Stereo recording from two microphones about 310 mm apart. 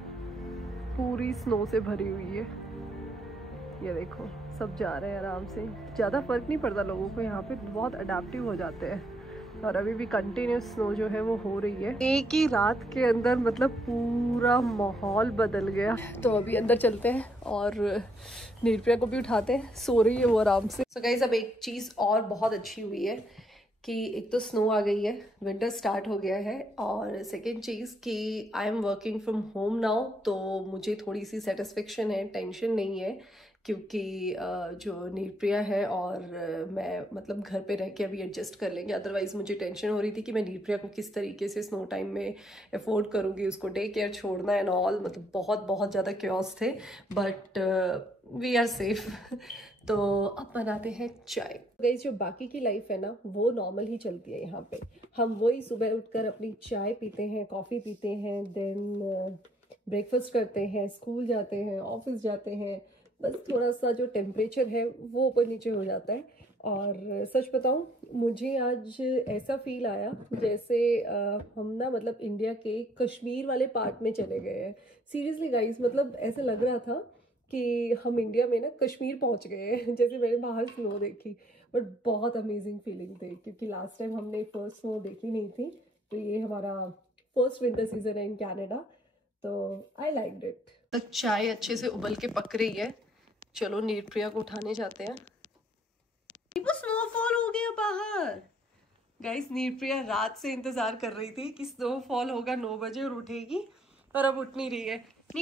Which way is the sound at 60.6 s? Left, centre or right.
Left.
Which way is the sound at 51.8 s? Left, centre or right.
Left.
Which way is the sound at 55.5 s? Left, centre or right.
Centre.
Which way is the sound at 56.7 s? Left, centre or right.
Left.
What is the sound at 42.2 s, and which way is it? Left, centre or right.
Speech, centre.